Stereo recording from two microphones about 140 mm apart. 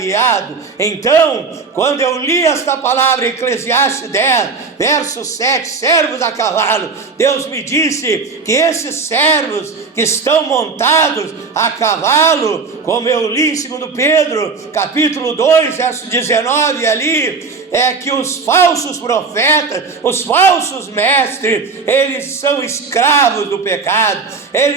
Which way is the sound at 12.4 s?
20° left (ahead or behind).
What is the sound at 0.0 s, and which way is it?
A man's voice, 20° left (ahead or behind).